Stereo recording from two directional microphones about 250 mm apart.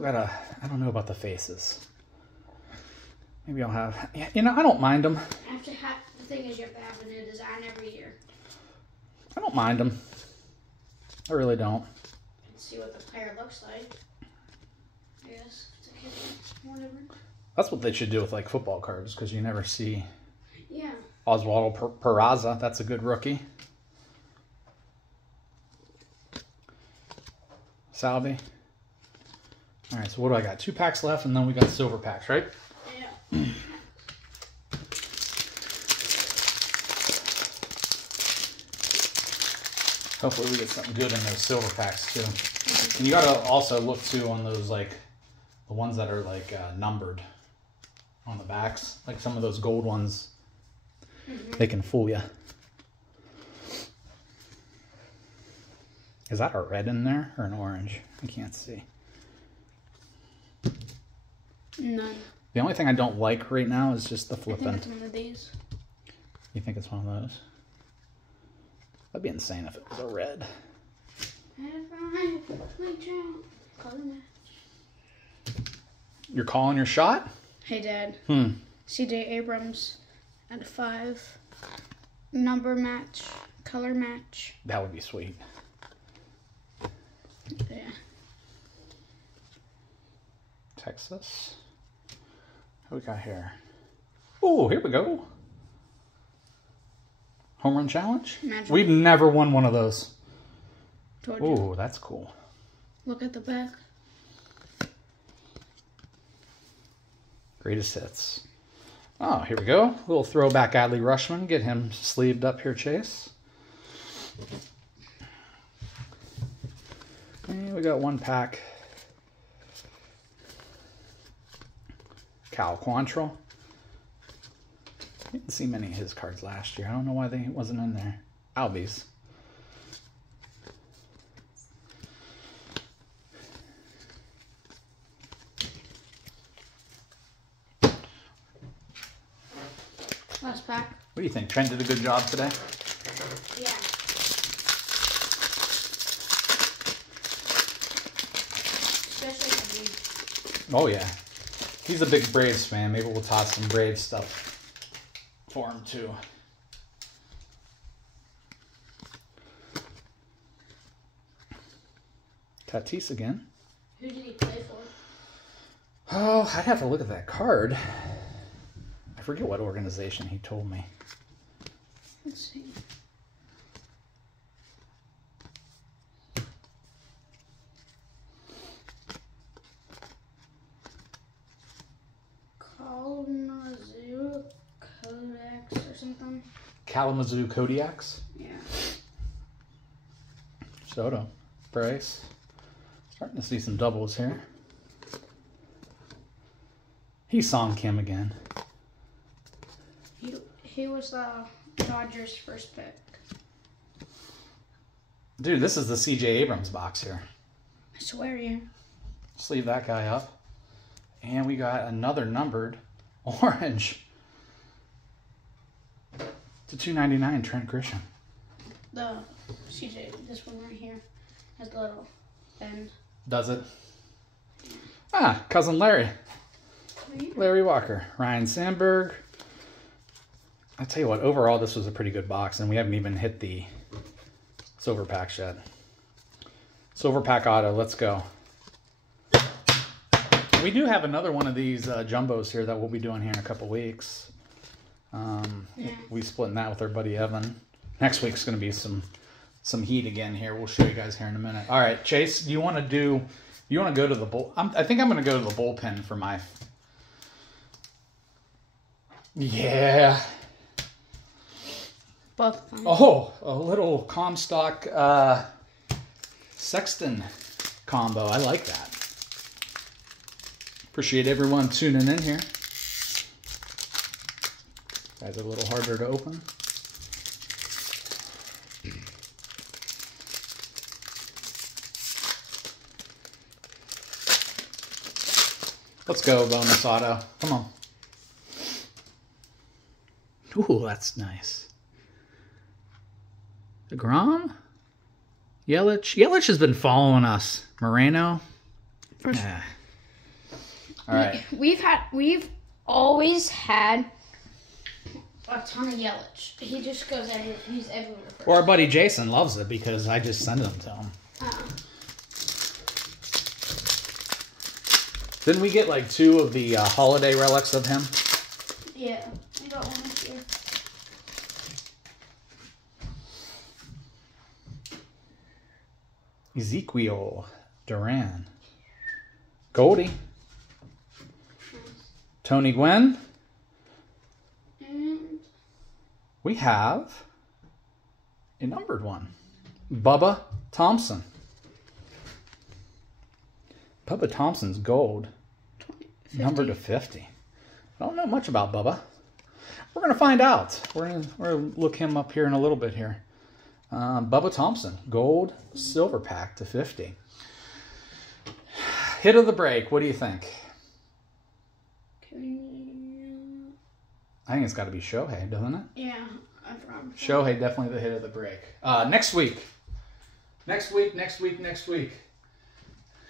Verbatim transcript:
Gotta, I don't know about the faces. Maybe I'll have, you know, I don't mind them. After half, the thing is you have to have a new design every year. I don't mind them. I really don't. Let's see what the pair looks like. I guess it's a kid, whatever. That's what they should do with like football cards, because you never see. Yeah. Oswaldo Peraza, that's a good rookie. Salvi. All right, so what do I got? Two packs left, and then we got silver packs, right? Yeah. Hopefully we get something good in those silver packs too. Mm-hmm. And you gotta also look too on those, like the ones that are like uh, numbered on the backs. Like some of those gold ones, mm-hmm. they can fool you. Is that a red in there or an orange? I can't see. None. The only thing I don't like right now is just the flipping. I think it's one of these. You think it's one of those? That'd be insane if it was a red. You're calling your shot? Hey, Dad. Hmm. C J Abrams at a five. Number match. Color match. That would be sweet. Yeah. Texas. What we got here? Oh, here we go. Home run challenge? Imagine. We've never won one of those. Oh, that's cool. Look at the back. Greatest hits. Oh, here we go. A little throwback Adley Rutschman. Get him sleeved up here, Chase. And we got one pack. Cal Quantrill. Didn't see many of his cards last year. I don't know why they wasn't in there. Albies. Last pack. What do you think? Trent did a good job today? Yeah. Especially Embiid. Oh yeah. He's a big Braves fan. Maybe we'll toss some Braves stuff for him too. Tatis again. Who did he play for? Oh, I'd have to look at that card. I forget what organization he told me. Let's see. Kalamazoo Kodiaks or something. Kalamazoo Kodiaks? Yeah. Soto. Bryce. Starting to see some doubles here. He Song Kim again. He, he was the Dodgers' first pick. Dude, this is the C J Abrams box here. I swear you. Just leave that guy up. And we got another numbered orange to two ninety-nine Trent Grisham. The C J, this one right here, has a little bend. Does it? Ah, Cousin Larry. Larry Walker. Ryan Sandberg. I tell you what, overall this was a pretty good box, and we haven't even hit the silver packs yet. Silver pack auto, let's go. We do have another one of these uh, jumbos here that we'll be doing here in a couple weeks. Um, yeah. We splitting that with our buddy Evan. Next week's going to be some some heat again here. We'll show you guys here in a minute. All right, Chase, do you want to do? You want to go to the bull? I'm, I think I'm going to go to the bullpen for my. Yeah. Both. Oh, a little Comstock uh, Sexton combo. I like that. Appreciate everyone tuning in here. Guys are a little harder to open. Let's go, bonus auto. Come on. Ooh, that's nice. DeGrom? Yelich? Yelich has been following us. Moreno? Nah. All right. We've had, we've always had a ton of Yelich. He just goes everywhere. He's everywhere. Well, our buddy Jason loves it because I just send them to him. Uh-uh. Didn't we get like two of the uh, holiday relics of him? Yeah, we got one this year. Ezekiel Duran. Goldie. Tony Gwynn. And we have a numbered one. Bubba Thompson. Bubba Thompson's gold. fifty. Numbered to fifty. I don't know much about Bubba. We're going to find out. We're going to look him up here in a little bit here. Um, Bubba Thompson. Gold silver pack to fifty. Hit of the break. What do you think? I think it's got to be Shohei, doesn't it? Yeah, I promise. Shohei, definitely the hit of the break. Uh, next week. Next week, next week, next week.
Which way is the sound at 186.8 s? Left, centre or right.
Centre.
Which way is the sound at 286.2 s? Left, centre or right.
Centre.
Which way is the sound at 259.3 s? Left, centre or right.
Centre.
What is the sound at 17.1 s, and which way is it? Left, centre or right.
Speech, centre.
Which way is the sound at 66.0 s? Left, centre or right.
Centre.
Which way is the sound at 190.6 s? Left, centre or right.
Centre.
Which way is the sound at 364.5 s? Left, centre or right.
Centre.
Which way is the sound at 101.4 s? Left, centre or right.
Centre.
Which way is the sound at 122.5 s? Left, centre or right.
Centre.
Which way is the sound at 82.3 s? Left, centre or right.
Right.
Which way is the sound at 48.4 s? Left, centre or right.
Left.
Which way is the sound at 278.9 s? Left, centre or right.
Left.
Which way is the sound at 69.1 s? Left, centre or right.
Centre.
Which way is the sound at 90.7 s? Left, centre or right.
Centre.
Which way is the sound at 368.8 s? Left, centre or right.
Centre.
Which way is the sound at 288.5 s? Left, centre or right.
Centre.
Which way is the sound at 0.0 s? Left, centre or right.
Centre.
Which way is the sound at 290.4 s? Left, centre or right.
Centre.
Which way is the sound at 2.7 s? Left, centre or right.
Centre.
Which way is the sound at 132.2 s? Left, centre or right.
Centre.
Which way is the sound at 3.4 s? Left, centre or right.
Centre.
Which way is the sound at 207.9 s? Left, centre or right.
Left.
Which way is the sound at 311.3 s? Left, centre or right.
Left.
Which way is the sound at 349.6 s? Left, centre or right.
Centre.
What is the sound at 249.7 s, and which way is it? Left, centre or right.
Speech, centre.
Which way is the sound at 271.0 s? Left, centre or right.
Centre.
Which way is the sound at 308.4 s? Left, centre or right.
Left.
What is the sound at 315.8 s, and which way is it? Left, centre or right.
Speech, left.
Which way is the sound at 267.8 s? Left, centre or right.
Centre.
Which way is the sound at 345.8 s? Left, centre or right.
Left.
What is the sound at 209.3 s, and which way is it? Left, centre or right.
Speech, centre.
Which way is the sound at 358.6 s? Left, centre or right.
Right.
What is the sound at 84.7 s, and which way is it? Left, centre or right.
Speech, centre.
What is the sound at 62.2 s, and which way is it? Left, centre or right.
Speech, centre.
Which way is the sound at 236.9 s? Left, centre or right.
Centre.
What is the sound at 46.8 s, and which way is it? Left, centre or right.
Speech, left.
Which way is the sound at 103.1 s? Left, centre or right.
Right.